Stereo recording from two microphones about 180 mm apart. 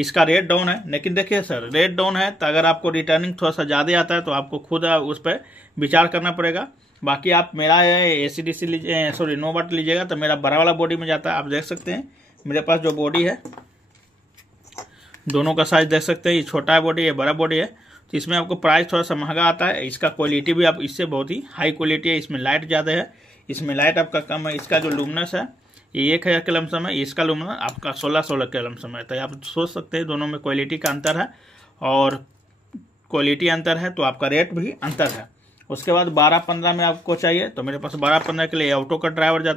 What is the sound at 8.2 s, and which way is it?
Speech, 5° right (ahead or behind).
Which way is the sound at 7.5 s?
20° left (ahead or behind).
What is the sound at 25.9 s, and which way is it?
Speech, 5° right (ahead or behind).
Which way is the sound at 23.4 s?
10° left (ahead or behind).